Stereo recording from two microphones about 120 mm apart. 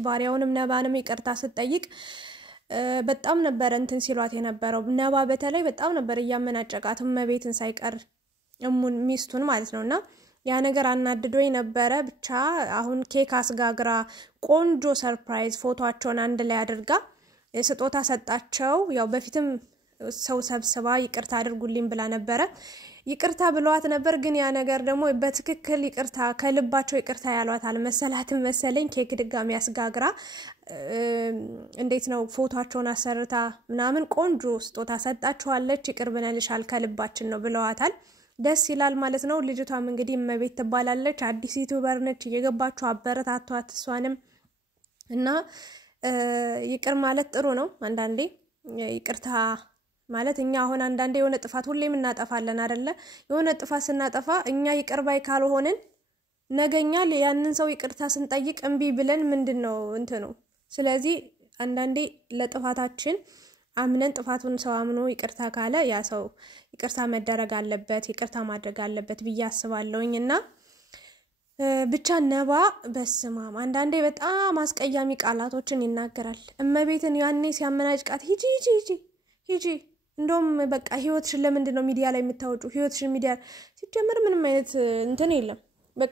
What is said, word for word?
ባሪያውንም ነባንም ይቅርታ ስትጠይቅ በጣም ነበር እንትን ሲሏት የነበረው ነባ በተለይ በጣም ነበር ያመናጨቃት መቤትን ሳይቀር እሙን ሚስቱን ማለት ነውና ያ ነገር አናድዶኝ ነበር ብቻ አሁን ኬክ አስጋግራ ቆንጆ ሰርፕራይዝ ፎቶአቸውን አንድ ላይ አድርጋ ስጦታ ሰጣቸው ያው በፊትም ሰው ሰብስባ ይቅርታ አድርጉልኝ ብላ ነበር ይቅርታ ብለዋት ነበር ግን ያ ነገር ደግሞ በትክክል ይቅርታ ከልባቸው ይቅርታ ያሏት አልመሰላትም መሰለኝ ኬክ ድጋሚ ያስጋግራ እንዴት ነው ፎቶአቸውን አሰርታ ምናምን ቆንጆ ስጦታ ሰጣቸዋለች ይቅርብናልሻል ከልባችን ነው ብለዋታል ደስ ይላል ማለት ነው ልጅቷም እንግዲህ መቤት ተባላለች አዲስ ዩቲዩበር ነች እየገባችሁ አበረታቷት እሷንም እና ይቅር ማለት ጥሩ ነው አንዳንዴ ይቅርታ ማለት እኛ አሁን አንዳንዴ የሆነ ጥፋት ሁሌም እናጠፋለን አይደለ የሆነ ጥፋት ስናጠፋ እኛ ይቅርባይ ካልሆነን ነገኛ ያንን ሰው ይቅርታ ስንጠይቅ እንቢ ብለን ምንድነው እንትኑ ስለዚህ አንዳንዴ ለጥፋታችን አምነን ጥፋቱን ሰው አምኖ ይቅርታ ካለ ያ ሰው ይቅርታ መደረግ አለበት ይቅርታ ማድረግ አለበት በያስባለውኝና ብቻ ነባ በስማም አንዳንዴ በጣም አስቀያሚ ቃላቶችን ይናገራል እመቤትን ያኔ ሲያመናጭቃት ሂጂ ሂጂ ሂጂ ሂጂ እንደም በቃ ህይወትሽን ለምንድን ነው ሚዲያ ላይ የምታወጪው ህይወትሽን ሚዲያ ሲጀምር ምንም አይነት እንትን የለም በቃ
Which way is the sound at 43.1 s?
35° right (ahead or behind).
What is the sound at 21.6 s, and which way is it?
Speech, 35° right (ahead or behind).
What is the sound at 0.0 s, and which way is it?
Speech, 40° right (ahead or behind).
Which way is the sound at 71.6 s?
35° right (ahead or behind).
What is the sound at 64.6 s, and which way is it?
A woman's voice, 40° right (ahead or behind).